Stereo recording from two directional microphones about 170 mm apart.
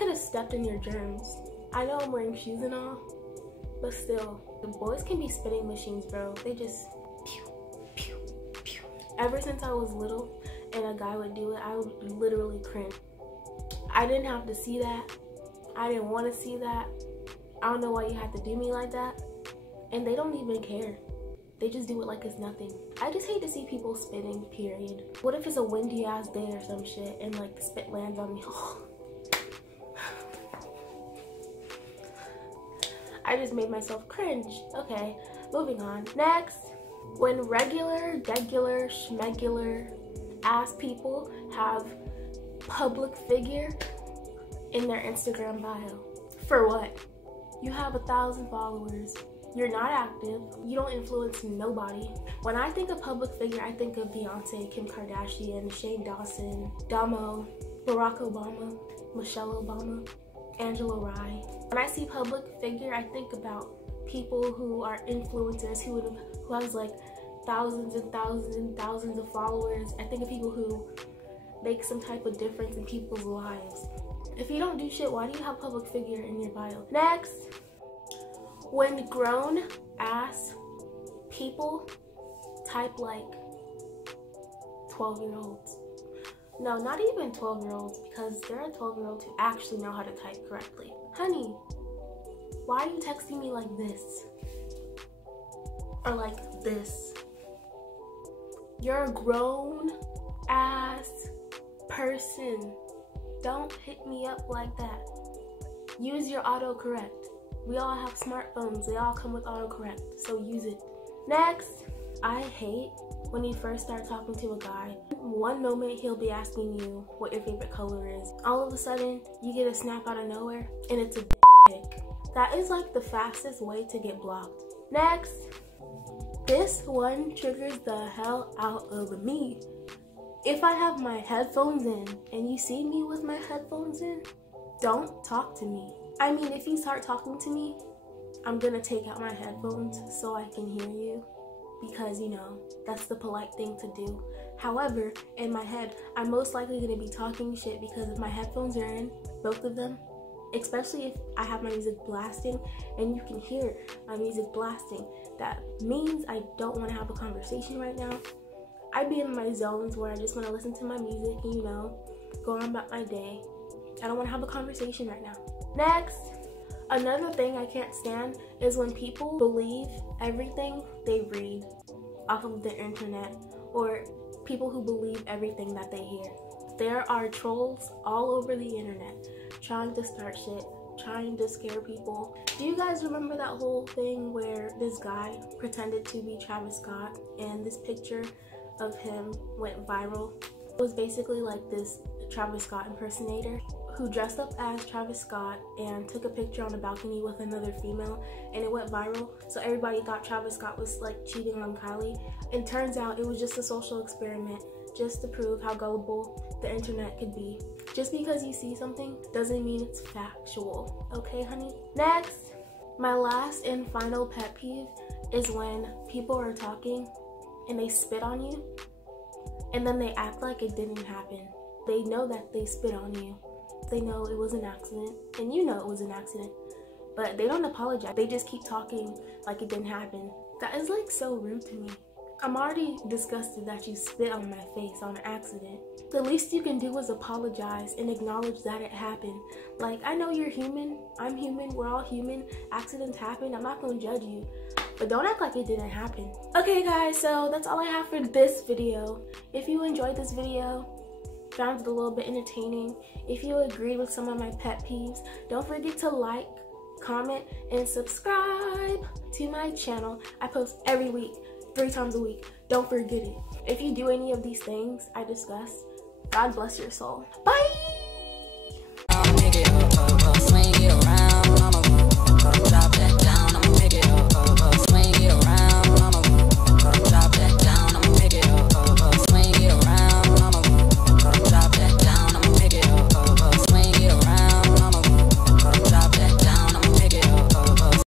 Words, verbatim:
could have stepped in your germs. I know I'm wearing shoes and all, but still, the boys can be spitting machines, bro. They just pew, pew, pew. Ever since I was little and a guy would do it, I would literally cringe. I didn't have to see that. I didn't want to see that. I don't know why you had to do me like that. And they don't even care. They just do it like it's nothing. I just hate to see people spitting, period. What if it's a windy ass day or some shit and like the spit lands on me? I just made myself cringe. Okay, moving on. Next, when regular, degular, schmegular ass people have public figure in their Instagram bio. For what? You have a thousand followers. You're not active. You don't influence nobody. When I think of public figure, I think of Beyonce, Kim Kardashian, Shane Dawson, Damo, Barack Obama, Michelle Obama, Angela Rye. When I see public figure, I think about people who are influencers, who would, who has like thousands and thousands and thousands of followers. I think of people who make some type of difference in people's lives. If you don't do shit, why do you have public figure in your bio? Next, when grown ass people type like twelve year olds. No, not even twelve year olds, because there are twelve year olds who actually know how to type correctly. Honey, why are you texting me like this? Or like this? You're a grown ass person. Don't hit me up like that. Use your autocorrect. We all have smartphones. They all come with autocorrect, so use it. Next, I hate when you first start talking to a guy. One moment he'll be asking you what your favorite color is. All of a sudden, you get a snap out of nowhere, and it's a pic. That is like the fastest way to get blocked. Next, this one triggers the hell out of me. If I have my headphones in and you see me with my headphones in, don't talk to me. I mean, if you start talking to me, I'm gonna take out my headphones so I can hear you, because, you know, that's the polite thing to do. However, in my head, I'm most likely gonna be talking shit because if my headphones are in, both of them, especially if I have my music blasting and you can hear my music blasting, that means I don't wanna have a conversation right now. I'd be in my zones where I just wanna listen to my music and, you know, go on about my day. I don't wanna have a conversation right now. Next, another thing I can't stand is when people believe everything they read off of the internet, or people who believe everything that they hear. There are trolls all over the internet trying to start shit, trying to scare people. Do you guys remember that whole thing where this guy pretended to be Travis Scott and this picture of him went viral? It was basically like this Travis Scott impersonator who dressed up as Travis Scott and took a picture on a balcony with another female, and it went viral. So everybody thought Travis Scott was like cheating on Kylie, and turns out it was just a social experiment, just to prove how gullible the internet could be. Just because you see something doesn't mean it's factual, okay honey? Next, my last and final pet peeve is when people are talking and they spit on you and then they act like it didn't happen. They know that they spit on you. They know it was an accident, and you know it was an accident, but they don't apologize. They just keep talking like it didn't happen. That is like so rude to me. I'm already disgusted that you spit on my face on an accident. The least you can do is apologize and acknowledge that it happened. Like, I know you're human, I'm human, we're all human, accidents happen, I'm not gonna judge you, but don't act like it didn't happen. Okay guys, so that's all I have for this video. If you enjoyed this video, found it a little bit entertaining, if you agreed with some of my pet peeves, don't forget to like, comment, and subscribe to my channel. I post every week, three times a week. Don't forget it. If you do any of these things I discussed, God bless your soul. Bye!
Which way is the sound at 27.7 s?
10° left (ahead or behind).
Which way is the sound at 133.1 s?
15° left (ahead or behind).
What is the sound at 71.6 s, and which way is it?
A woman's voice, 15° left (ahead or behind).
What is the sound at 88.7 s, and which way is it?
Speech, 5° left (ahead or behind).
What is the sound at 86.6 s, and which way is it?
A woman's voice, 10° left (ahead or behind).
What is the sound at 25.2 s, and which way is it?
A woman's voice, 10° left (ahead or behind).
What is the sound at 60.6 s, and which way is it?
A woman's voice, 10° left (ahead or behind).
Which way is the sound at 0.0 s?
10° left (ahead or behind).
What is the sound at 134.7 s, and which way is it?
A woman's voice, 15° left (ahead or behind).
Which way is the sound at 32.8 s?
10° left (ahead or behind).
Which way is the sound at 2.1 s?
10° left (ahead or behind).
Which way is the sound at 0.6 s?
5° left (ahead or behind).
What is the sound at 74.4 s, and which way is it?
A woman's voice, 10° left (ahead or behind).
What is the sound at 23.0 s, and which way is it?
A woman's voice, 10° left (ahead or behind).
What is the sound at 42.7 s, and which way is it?
A woman's voice, 15° left (ahead or behind).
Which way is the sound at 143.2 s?
10° left (ahead or behind).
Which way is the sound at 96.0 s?
5° left (ahead or behind).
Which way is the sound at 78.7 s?
10° left (ahead or behind).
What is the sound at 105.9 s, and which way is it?
Speech, 10° left (ahead or behind).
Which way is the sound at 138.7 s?
15° left (ahead or behind).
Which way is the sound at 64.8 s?
10° left (ahead or behind).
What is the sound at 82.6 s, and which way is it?
A woman's voice, 10° left (ahead or behind).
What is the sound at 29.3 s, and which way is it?
Music, 10° left (ahead or behind).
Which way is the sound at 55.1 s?
10° left (ahead or behind).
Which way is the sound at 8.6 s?
10° left (ahead or behind).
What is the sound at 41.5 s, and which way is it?
Music, 10° left (ahead or behind).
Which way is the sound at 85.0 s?
10° left (ahead or behind).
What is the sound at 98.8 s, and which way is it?
Speech, 10° left (ahead or behind).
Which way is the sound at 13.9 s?
10° left (ahead or behind).